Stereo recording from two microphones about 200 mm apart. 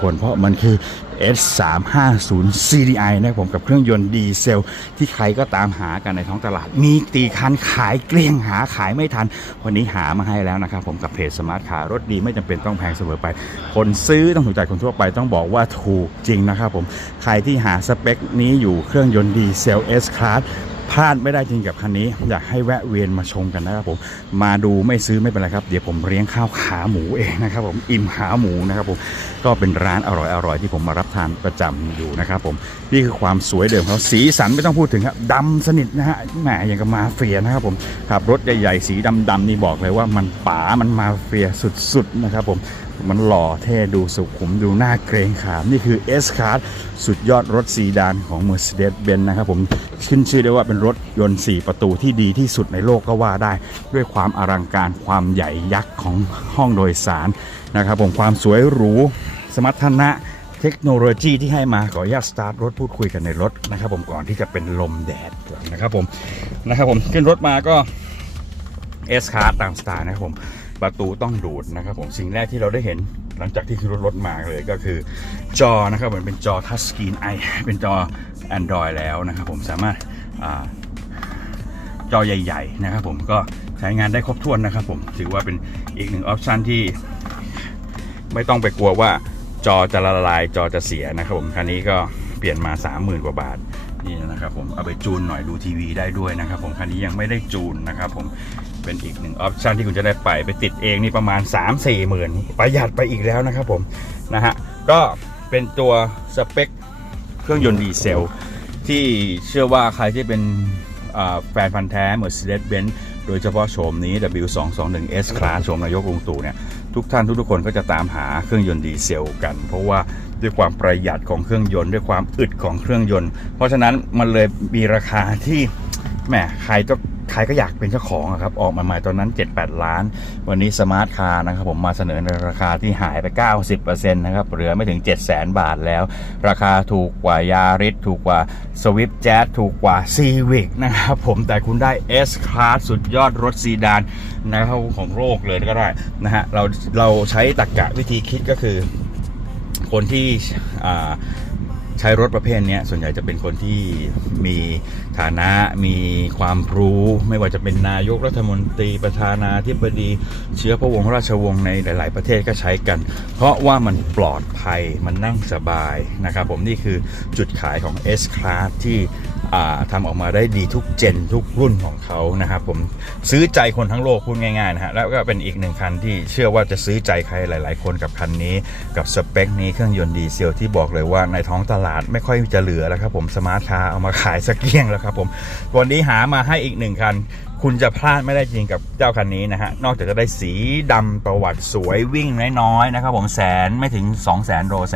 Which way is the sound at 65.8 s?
55° right (ahead or behind).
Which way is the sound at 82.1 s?
Centre (ahead or behind).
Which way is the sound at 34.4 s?
10° right (ahead or behind).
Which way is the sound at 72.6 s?
15° right (ahead or behind).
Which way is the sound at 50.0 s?
30° right (ahead or behind).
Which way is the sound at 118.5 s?
5° right (ahead or behind).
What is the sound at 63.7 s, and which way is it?
Speech, 30° right (ahead or behind).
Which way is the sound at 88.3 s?
Centre (ahead or behind).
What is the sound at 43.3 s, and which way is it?
Speech, 20° right (ahead or behind).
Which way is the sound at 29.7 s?
Centre (ahead or behind).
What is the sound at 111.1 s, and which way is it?
Speech, 15° right (ahead or behind).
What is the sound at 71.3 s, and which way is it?
Speech, centre (ahead or behind).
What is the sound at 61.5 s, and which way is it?
Speech, 25° right (ahead or behind).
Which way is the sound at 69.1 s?
Centre (ahead or behind).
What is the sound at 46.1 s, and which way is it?
Speech, 30° right (ahead or behind).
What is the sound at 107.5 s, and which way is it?
Speech, centre (ahead or behind).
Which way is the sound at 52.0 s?
30° right (ahead or behind).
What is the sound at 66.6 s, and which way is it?
Speech, 40° right (ahead or behind).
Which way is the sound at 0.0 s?
20° right (ahead or behind).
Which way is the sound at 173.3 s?
5° right (ahead or behind).